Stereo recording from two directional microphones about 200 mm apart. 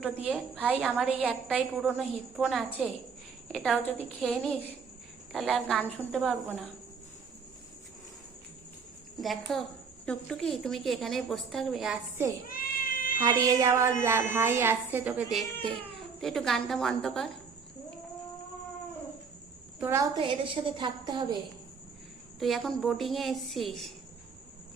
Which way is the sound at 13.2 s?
20° right (ahead or behind).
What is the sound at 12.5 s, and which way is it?
Cat, 45° left (ahead or behind).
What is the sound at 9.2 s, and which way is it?
A woman's voice, centre (ahead or behind).